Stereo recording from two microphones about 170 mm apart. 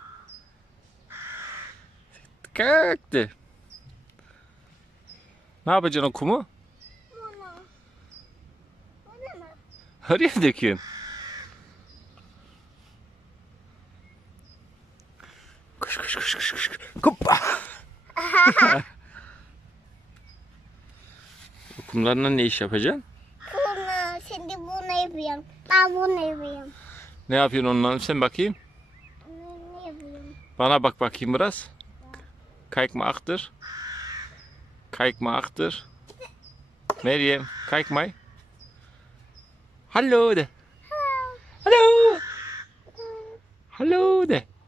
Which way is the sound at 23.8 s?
5° left (ahead or behind).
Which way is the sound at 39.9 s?
5° left (ahead or behind).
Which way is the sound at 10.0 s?
Centre (ahead or behind).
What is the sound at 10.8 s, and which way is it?
Crow, 20° right (ahead or behind).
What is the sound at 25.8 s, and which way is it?
A child's voice, 10° right (ahead or behind).